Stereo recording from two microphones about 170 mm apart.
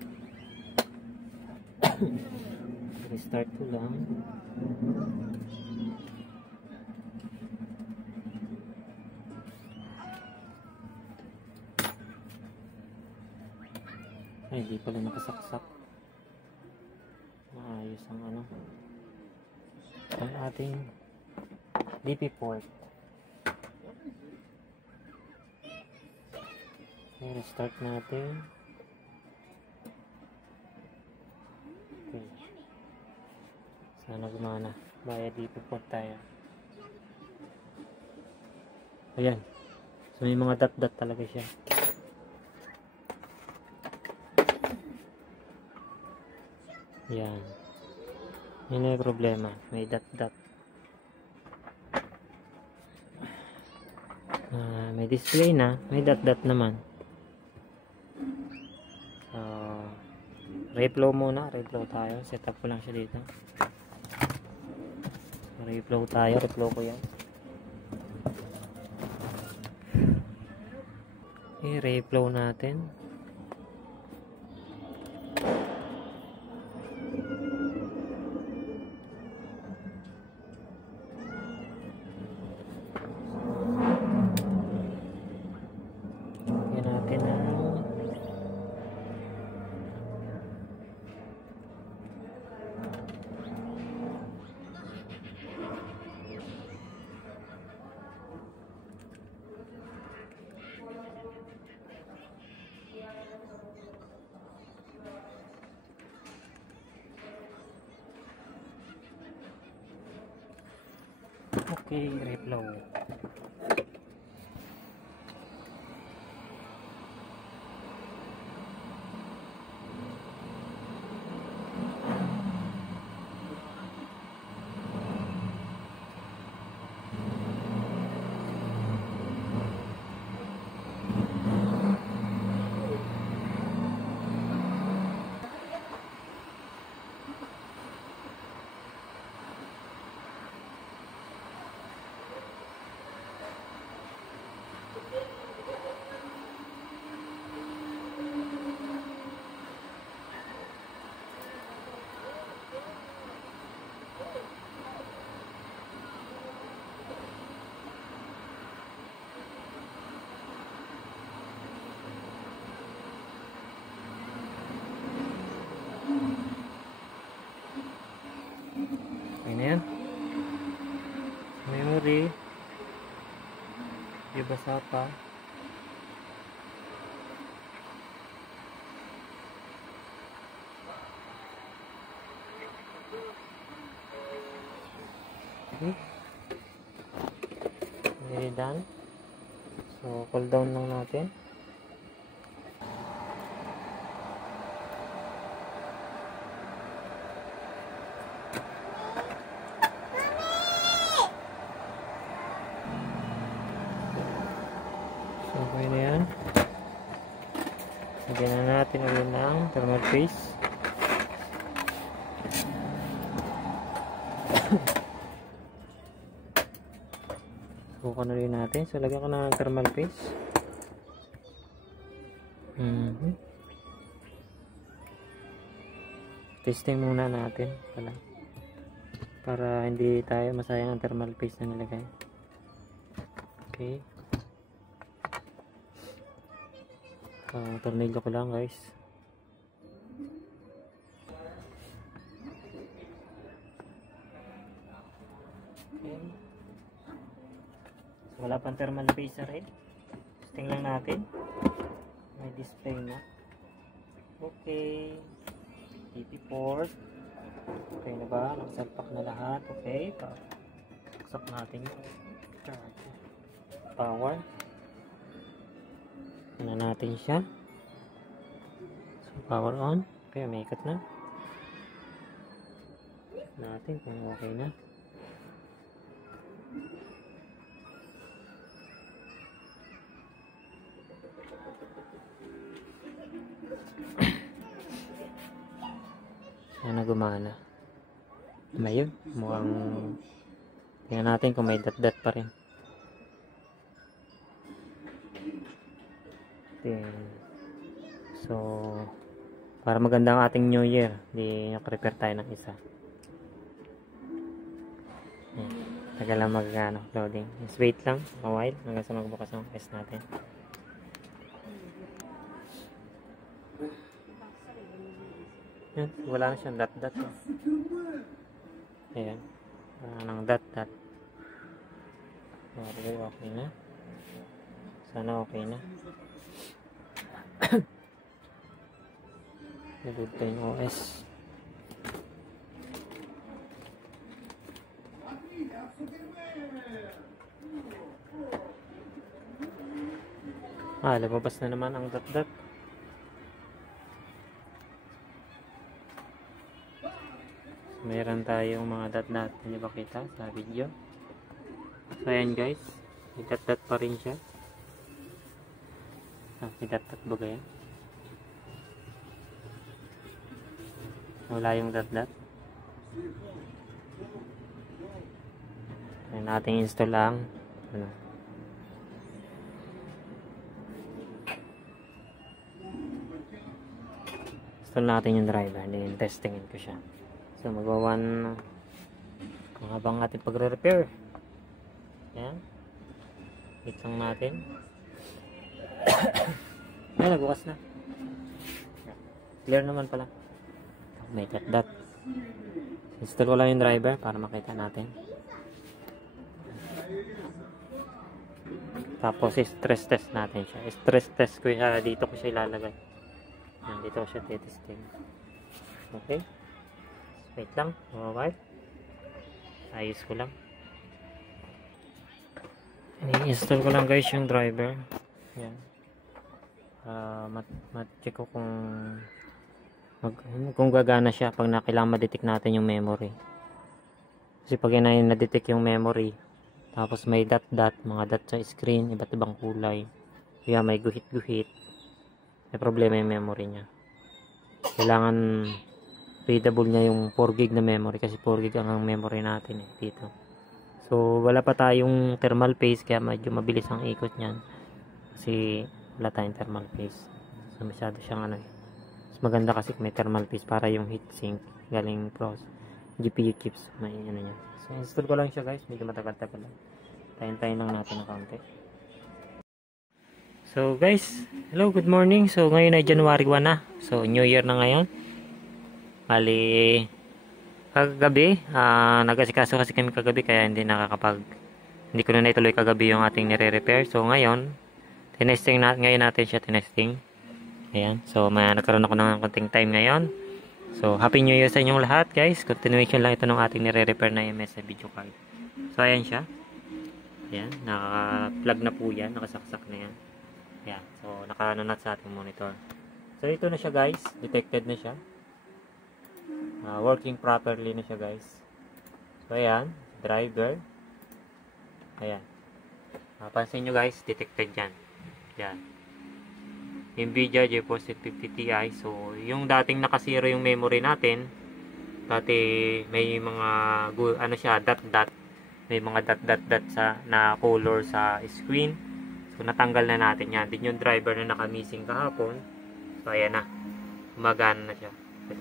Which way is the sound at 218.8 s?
10° left (ahead or behind).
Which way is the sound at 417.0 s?
10° left (ahead or behind).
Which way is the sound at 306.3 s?
20° left (ahead or behind).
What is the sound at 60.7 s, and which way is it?
Speech, 5° left (ahead or behind).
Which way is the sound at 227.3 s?
5° left (ahead or behind).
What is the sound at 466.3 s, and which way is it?
Mantra, 35° right (ahead or behind).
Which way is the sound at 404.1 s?
5° right (ahead or behind).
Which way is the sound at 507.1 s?
Centre (ahead or behind).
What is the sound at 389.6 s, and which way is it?
A man's voice, 20° right (ahead or behind).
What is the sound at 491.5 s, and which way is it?
A man's voice, 15° left (ahead or behind).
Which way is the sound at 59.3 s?
10° left (ahead or behind).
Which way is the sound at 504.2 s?
Centre (ahead or behind).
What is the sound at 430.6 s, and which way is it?
A man's voice, 20° left (ahead or behind).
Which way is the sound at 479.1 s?
15° right (ahead or behind).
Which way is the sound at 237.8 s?
25° left (ahead or behind).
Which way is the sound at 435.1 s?
5° left (ahead or behind).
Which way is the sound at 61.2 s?
20° left (ahead or behind).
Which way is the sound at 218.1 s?
10° right (ahead or behind).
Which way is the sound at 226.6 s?
25° right (ahead or behind).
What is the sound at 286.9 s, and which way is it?
Speech, 30° left (ahead or behind).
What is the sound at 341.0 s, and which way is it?
Speech, 10° left (ahead or behind).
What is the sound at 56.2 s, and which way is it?
Speech, 40° left (ahead or behind).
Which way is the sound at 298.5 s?
25° left (ahead or behind).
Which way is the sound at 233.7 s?
Centre (ahead or behind).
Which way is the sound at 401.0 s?
5° left (ahead or behind).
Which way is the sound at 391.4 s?
35° right (ahead or behind).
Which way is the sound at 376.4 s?
Centre (ahead or behind).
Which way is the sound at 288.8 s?
20° left (ahead or behind).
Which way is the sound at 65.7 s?
70° left (ahead or behind).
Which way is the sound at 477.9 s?
50° right (ahead or behind).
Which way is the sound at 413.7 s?
Centre (ahead or behind).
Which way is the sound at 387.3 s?
25° right (ahead or behind).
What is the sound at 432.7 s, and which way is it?
A man's voice, 10° left (ahead or behind).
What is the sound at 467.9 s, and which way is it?
Speech, 15° right (ahead or behind).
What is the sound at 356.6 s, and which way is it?
Speech, 5° right (ahead or behind).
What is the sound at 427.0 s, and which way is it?
Speech, 30° left (ahead or behind).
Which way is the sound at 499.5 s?
30° left (ahead or behind).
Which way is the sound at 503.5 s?
10° left (ahead or behind).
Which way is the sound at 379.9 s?
40° right (ahead or behind).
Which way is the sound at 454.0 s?
10° left (ahead or behind).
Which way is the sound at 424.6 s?
20° left (ahead or behind).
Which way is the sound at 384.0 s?
30° right (ahead or behind).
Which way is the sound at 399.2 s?
10° right (ahead or behind).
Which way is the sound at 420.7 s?
10° left (ahead or behind).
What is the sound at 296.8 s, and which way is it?
Speech, 30° left (ahead or behind).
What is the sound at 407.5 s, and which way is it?
Speech, 10° left (ahead or behind).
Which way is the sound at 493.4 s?
30° left (ahead or behind).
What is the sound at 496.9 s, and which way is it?
Speech, 25° left (ahead or behind).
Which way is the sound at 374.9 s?
Centre (ahead or behind).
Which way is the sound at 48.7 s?
40° left (ahead or behind).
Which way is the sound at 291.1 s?
20° left (ahead or behind).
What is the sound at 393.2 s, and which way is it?
A man's voice, 30° right (ahead or behind).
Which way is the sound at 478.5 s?
35° right (ahead or behind).